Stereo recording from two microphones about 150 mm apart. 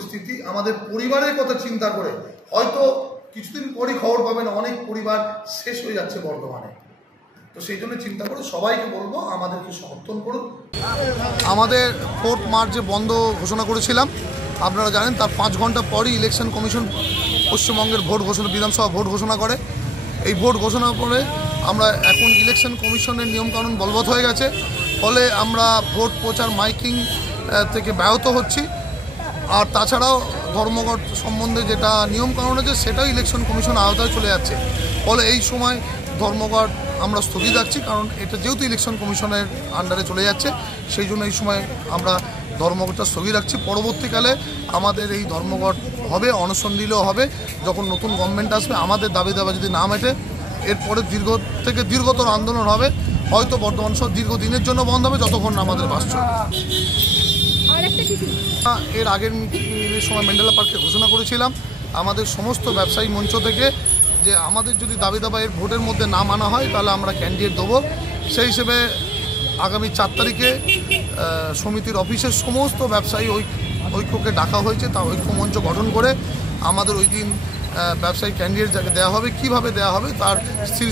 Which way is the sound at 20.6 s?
10° left (ahead or behind).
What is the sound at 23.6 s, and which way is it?
Speech, centre (ahead or behind).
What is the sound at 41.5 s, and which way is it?
Speech, centre (ahead or behind).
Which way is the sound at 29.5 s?
5° left (ahead or behind).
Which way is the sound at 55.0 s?
5° left (ahead or behind).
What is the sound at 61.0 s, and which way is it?
Speech, 5° left (ahead or behind).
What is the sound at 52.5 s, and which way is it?
Speech, centre (ahead or behind).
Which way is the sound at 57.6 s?
90° right.